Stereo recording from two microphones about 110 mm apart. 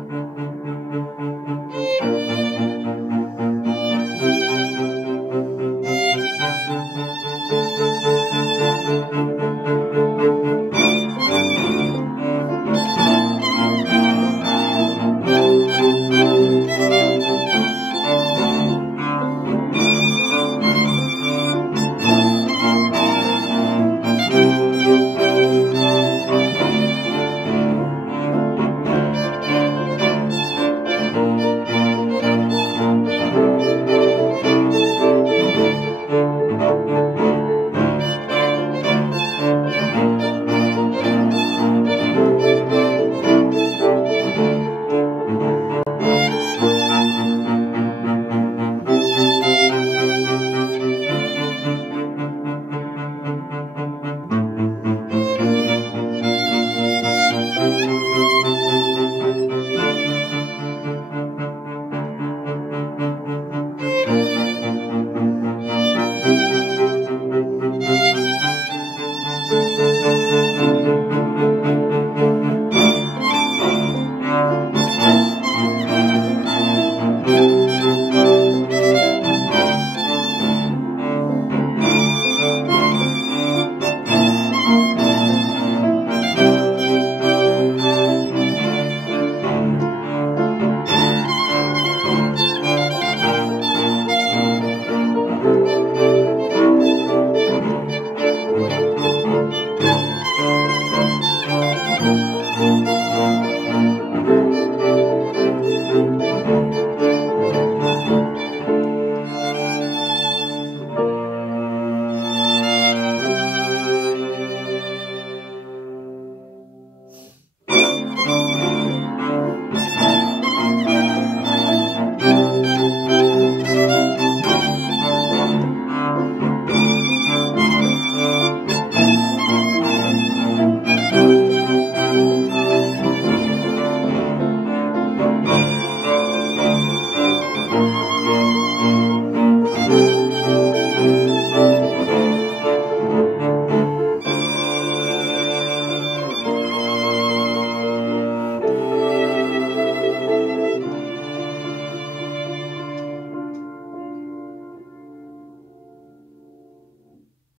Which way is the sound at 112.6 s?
15° right (ahead or behind).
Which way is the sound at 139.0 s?
25° left (ahead or behind).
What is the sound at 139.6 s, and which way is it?
Violin, 15° right (ahead or behind).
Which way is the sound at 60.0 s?
10° right (ahead or behind).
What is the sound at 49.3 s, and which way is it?
Music, 10° right (ahead or behind).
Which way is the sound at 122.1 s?
10° right (ahead or behind).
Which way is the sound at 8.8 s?
25° left (ahead or behind).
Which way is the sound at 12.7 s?
10° right (ahead or behind).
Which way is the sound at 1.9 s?
10° right (ahead or behind).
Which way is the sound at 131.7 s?
15° right (ahead or behind).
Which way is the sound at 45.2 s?
25° left (ahead or behind).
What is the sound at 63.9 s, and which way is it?
Music, 10° right (ahead or behind).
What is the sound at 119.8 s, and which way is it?
Violin, 10° right (ahead or behind).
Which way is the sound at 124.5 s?
10° right (ahead or behind).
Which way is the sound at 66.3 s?
15° right (ahead or behind).